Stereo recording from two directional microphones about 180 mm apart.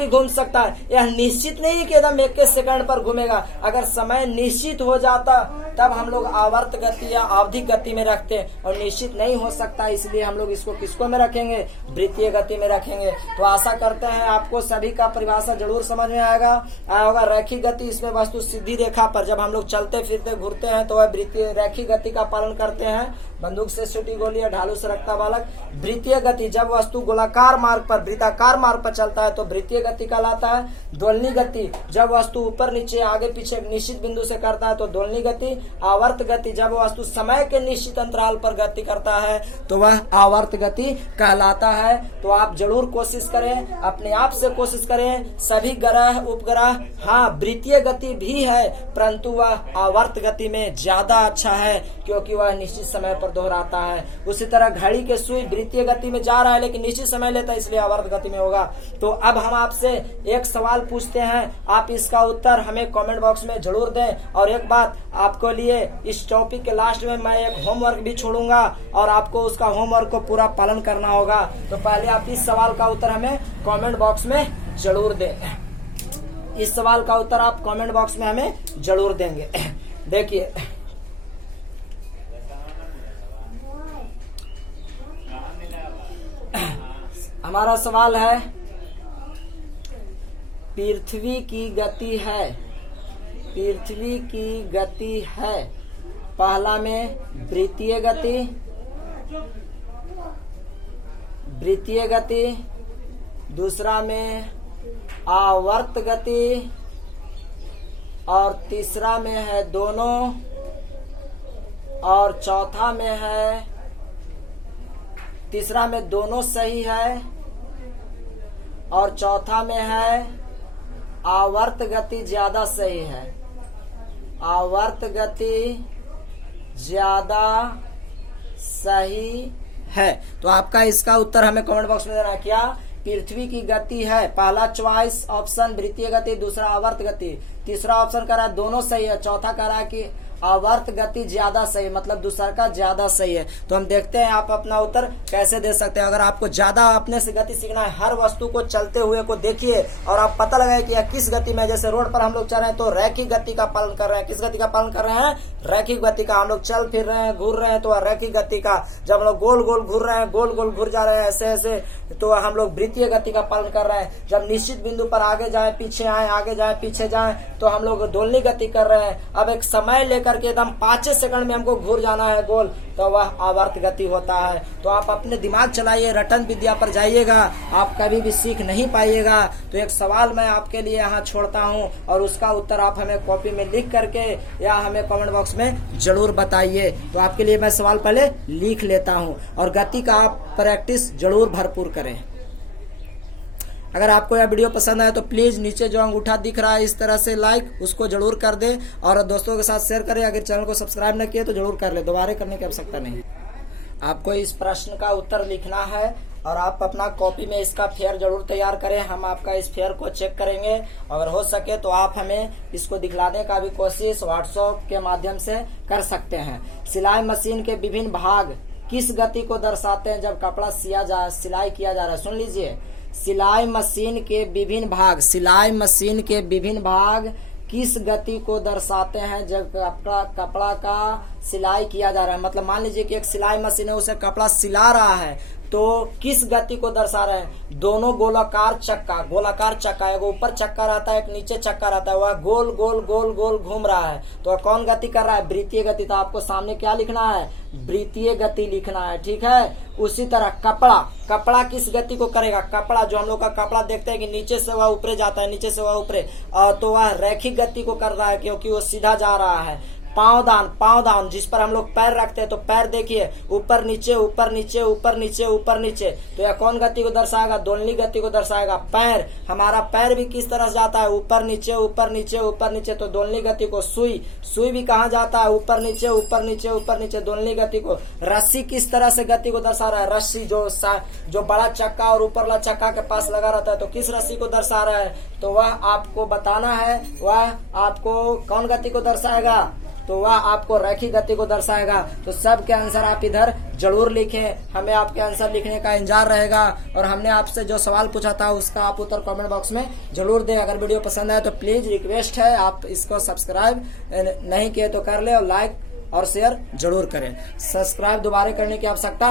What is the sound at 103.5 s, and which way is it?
A woman's voice, 40° left (ahead or behind).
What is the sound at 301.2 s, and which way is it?
A woman's voice, 60° left (ahead or behind).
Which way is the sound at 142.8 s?
50° left (ahead or behind).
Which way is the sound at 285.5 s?
35° left (ahead or behind).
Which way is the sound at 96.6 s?
40° left (ahead or behind).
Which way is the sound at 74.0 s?
10° left (ahead or behind).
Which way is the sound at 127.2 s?
35° left (ahead or behind).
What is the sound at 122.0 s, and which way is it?
Speech, 35° left (ahead or behind).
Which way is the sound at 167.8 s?
35° left (ahead or behind).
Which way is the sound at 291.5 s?
40° left (ahead or behind).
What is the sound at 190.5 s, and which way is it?
Speech, 55° left (ahead or behind).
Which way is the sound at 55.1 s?
30° left (ahead or behind).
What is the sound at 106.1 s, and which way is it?
A woman's voice, 10° left (ahead or behind).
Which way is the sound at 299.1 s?
25° left (ahead or behind).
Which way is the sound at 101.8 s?
40° left (ahead or behind).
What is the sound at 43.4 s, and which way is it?
Speech, 30° left (ahead or behind).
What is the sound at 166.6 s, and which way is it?
Speech, 10° left (ahead or behind).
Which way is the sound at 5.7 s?
20° left (ahead or behind).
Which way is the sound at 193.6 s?
45° left (ahead or behind).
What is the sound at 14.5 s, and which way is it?
Speech, 45° left (ahead or behind).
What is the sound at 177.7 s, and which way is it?
A woman's voice, 25° left (ahead or behind).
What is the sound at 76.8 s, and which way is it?
A woman's voice, 35° left (ahead or behind).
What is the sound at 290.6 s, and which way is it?
Speech, 25° left (ahead or behind).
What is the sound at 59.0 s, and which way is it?
Speech, 40° left (ahead or behind).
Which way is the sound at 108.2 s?
35° left (ahead or behind).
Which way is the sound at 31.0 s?
15° left (ahead or behind).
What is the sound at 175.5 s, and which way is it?
Speech, 60° left (ahead or behind).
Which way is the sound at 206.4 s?
15° left (ahead or behind).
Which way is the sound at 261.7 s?
40° left (ahead or behind).